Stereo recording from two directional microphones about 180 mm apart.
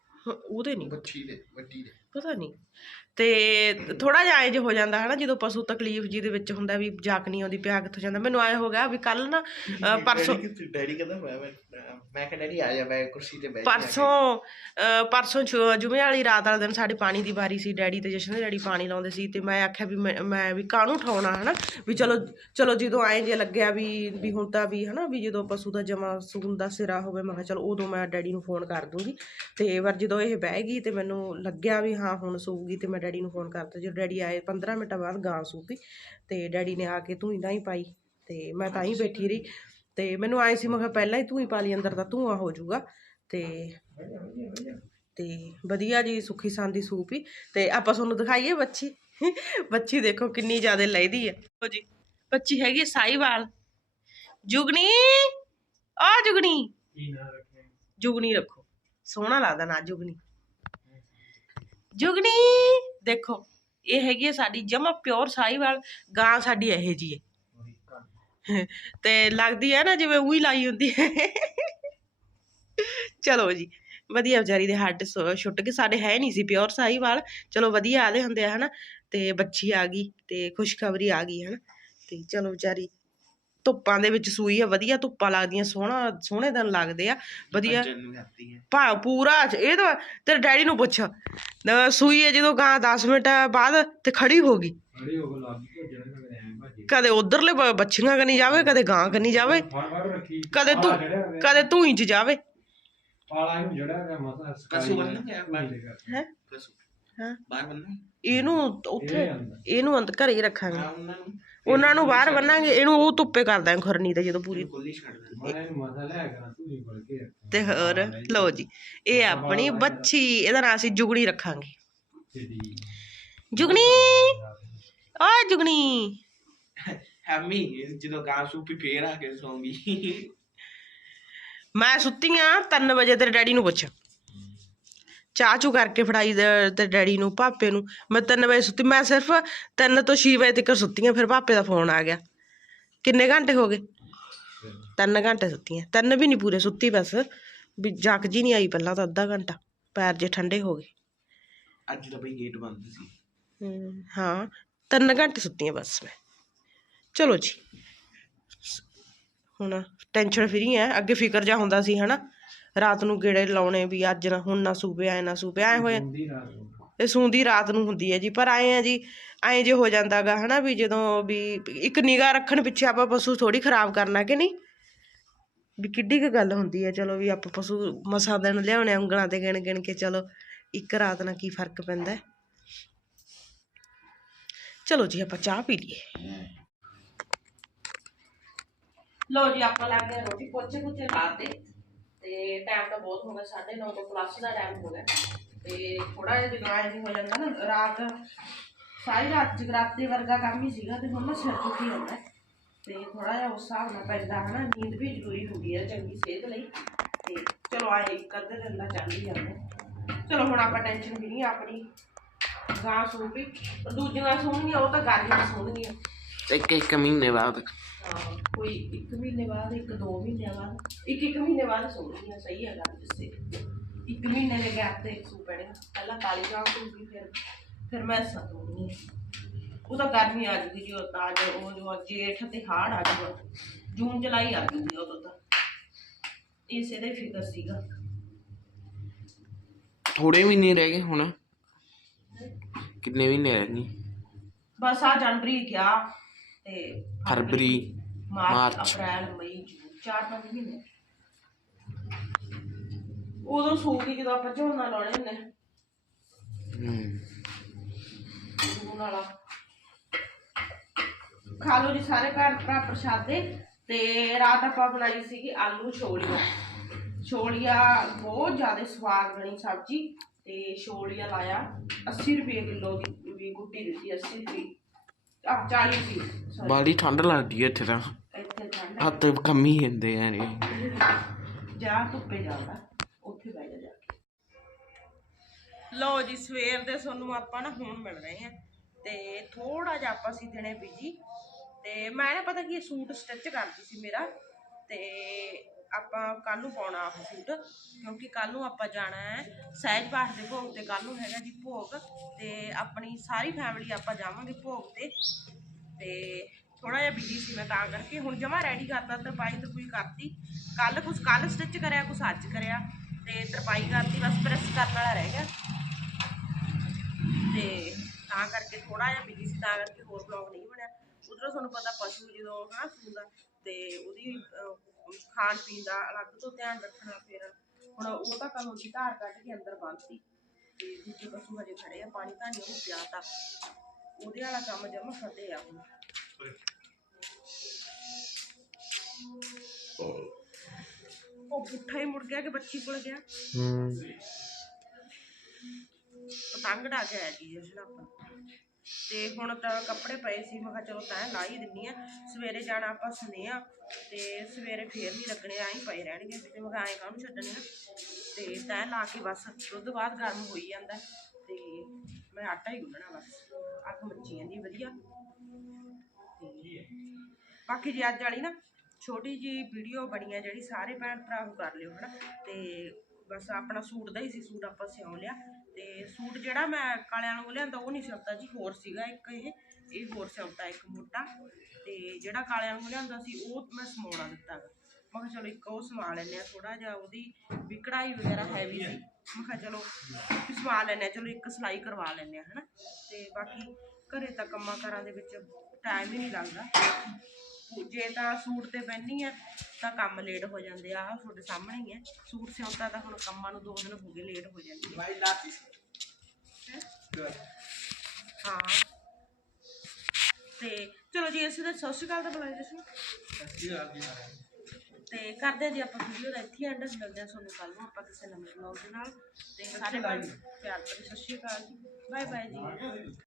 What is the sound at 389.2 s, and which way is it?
Speech, 5° right (ahead or behind).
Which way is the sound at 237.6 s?
10° left (ahead or behind).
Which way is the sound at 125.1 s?
Centre (ahead or behind).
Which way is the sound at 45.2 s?
Centre (ahead or behind).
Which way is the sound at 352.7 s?
Centre (ahead or behind).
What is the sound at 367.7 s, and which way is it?
Speech, 5° right (ahead or behind).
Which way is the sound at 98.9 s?
5° right (ahead or behind).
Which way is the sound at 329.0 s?
5° left (ahead or behind).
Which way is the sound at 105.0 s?
50° left (ahead or behind).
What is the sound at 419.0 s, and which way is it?
Speech, 5° right (ahead or behind).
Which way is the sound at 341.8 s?
5° left (ahead or behind).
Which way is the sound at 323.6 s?
5° left (ahead or behind).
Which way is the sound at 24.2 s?
Centre (ahead or behind).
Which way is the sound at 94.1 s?
5° left (ahead or behind).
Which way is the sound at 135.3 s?
Centre (ahead or behind).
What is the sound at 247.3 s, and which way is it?
A man's voice, 20° left (ahead or behind).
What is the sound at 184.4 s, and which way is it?
Speech, 20° left (ahead or behind).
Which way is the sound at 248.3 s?
10° left (ahead or behind).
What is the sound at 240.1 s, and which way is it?
Speech, 35° left (ahead or behind).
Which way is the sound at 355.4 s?
5° right (ahead or behind).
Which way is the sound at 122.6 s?
Centre (ahead or behind).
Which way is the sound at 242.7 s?
25° left (ahead or behind).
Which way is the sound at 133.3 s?
Centre (ahead or behind).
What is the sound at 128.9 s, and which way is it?
Speech, 30° left (ahead or behind).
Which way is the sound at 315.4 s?
40° right (ahead or behind).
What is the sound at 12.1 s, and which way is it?
A man's voice, 40° left (ahead or behind).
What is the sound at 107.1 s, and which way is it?
A man's voice, 10° left (ahead or behind).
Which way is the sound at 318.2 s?
Centre (ahead or behind).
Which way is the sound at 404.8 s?
30° right (ahead or behind).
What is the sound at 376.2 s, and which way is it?
Speech, centre (ahead or behind).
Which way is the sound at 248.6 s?
20° left (ahead or behind).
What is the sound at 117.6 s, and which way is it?
A woman's voice, 5° right (ahead or behind).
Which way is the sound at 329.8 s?
5° left (ahead or behind).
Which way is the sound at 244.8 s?
10° left (ahead or behind).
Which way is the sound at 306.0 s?
5° right (ahead or behind).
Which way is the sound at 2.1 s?
5° left (ahead or behind).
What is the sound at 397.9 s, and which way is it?
Speech, centre (ahead or behind).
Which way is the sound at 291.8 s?
Centre (ahead or behind).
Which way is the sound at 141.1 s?
Centre (ahead or behind).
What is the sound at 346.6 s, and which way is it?
A man's voice, 5° left (ahead or behind).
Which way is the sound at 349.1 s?
5° left (ahead or behind).